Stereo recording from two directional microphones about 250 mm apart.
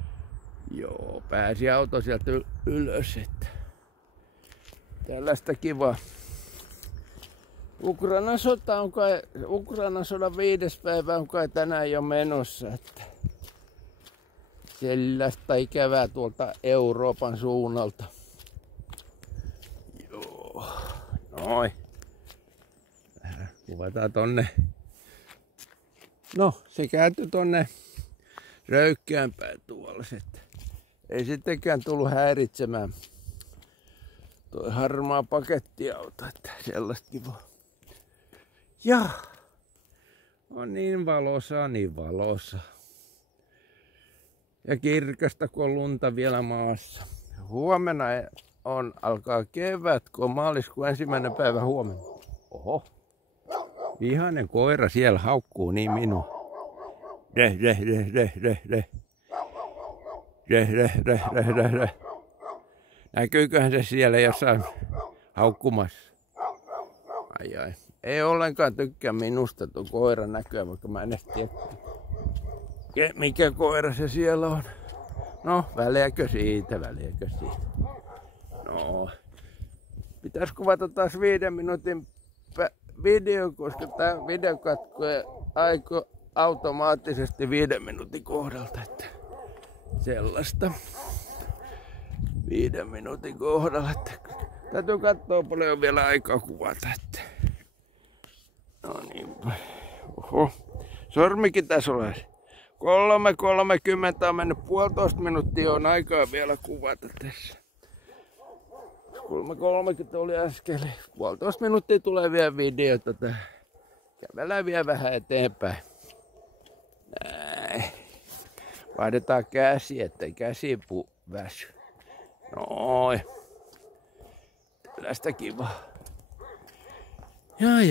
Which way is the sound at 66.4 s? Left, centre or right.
Centre.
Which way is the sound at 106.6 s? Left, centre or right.
Right.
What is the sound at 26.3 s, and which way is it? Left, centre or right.
A man's voice, right.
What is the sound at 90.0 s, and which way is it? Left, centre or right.
Speech, right.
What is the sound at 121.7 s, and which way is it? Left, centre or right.
Dog, left.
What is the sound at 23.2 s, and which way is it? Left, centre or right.
Speech, right.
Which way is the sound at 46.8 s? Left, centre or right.
Centre.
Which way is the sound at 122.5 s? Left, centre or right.
Centre.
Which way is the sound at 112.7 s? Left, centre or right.
Right.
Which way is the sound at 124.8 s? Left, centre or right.
Centre.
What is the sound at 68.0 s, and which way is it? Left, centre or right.
Speech, centre.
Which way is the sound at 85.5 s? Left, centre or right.
Centre.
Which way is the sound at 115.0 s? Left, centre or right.
Left.